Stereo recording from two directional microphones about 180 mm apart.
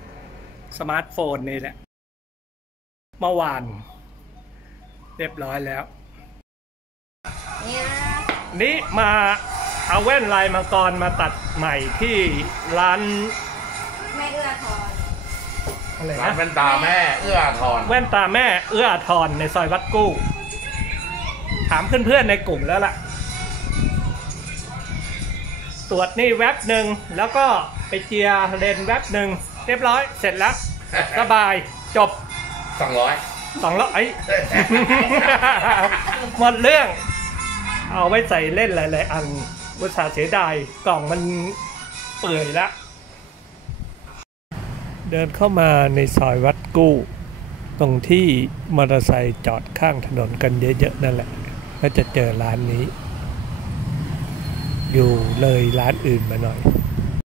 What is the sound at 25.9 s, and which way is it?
Speech, 5° right (ahead or behind).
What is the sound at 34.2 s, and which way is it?
Speech, 15° left (ahead or behind).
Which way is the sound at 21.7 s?
5° right (ahead or behind).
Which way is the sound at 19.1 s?
Centre (ahead or behind).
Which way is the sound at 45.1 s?
55° right (ahead or behind).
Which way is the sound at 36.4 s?
5° left (ahead or behind).